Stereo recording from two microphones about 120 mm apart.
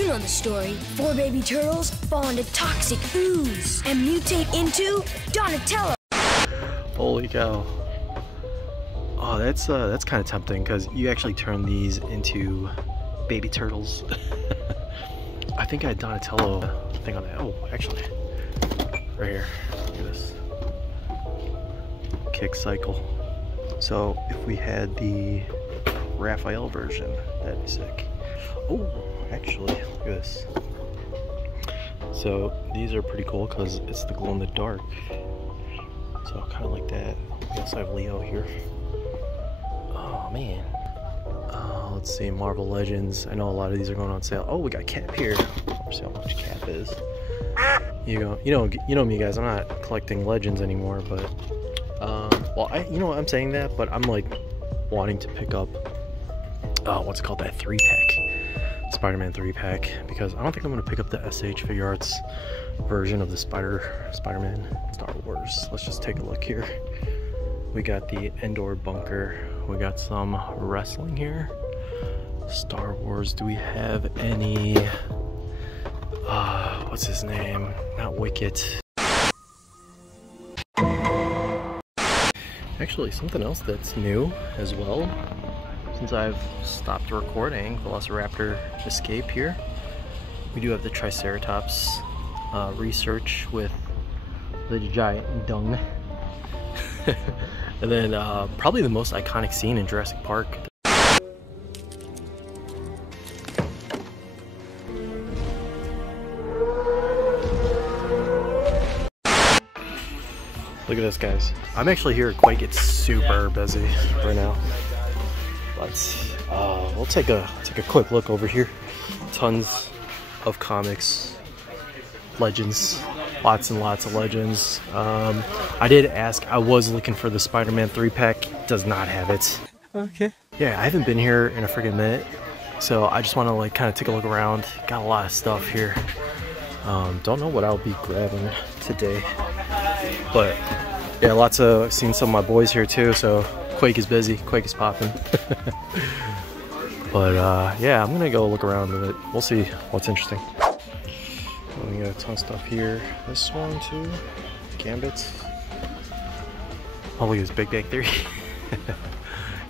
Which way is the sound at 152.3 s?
35° right (ahead or behind).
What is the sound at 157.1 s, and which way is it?
Speech, 15° right (ahead or behind).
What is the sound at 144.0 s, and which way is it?
Speech, 20° right (ahead or behind).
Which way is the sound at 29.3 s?
20° right (ahead or behind).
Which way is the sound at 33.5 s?
30° right (ahead or behind).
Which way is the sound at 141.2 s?
25° right (ahead or behind).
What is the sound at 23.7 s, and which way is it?
Speech, 30° right (ahead or behind).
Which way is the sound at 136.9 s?
35° right (ahead or behind).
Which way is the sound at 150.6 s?
Centre (ahead or behind).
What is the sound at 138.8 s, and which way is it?
Speech, 15° right (ahead or behind).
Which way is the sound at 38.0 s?
20° right (ahead or behind).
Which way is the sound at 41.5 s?
30° right (ahead or behind).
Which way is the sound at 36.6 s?
5° right (ahead or behind).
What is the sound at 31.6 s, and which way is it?
Speech, 10° right (ahead or behind).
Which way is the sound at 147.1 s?
10° right (ahead or behind).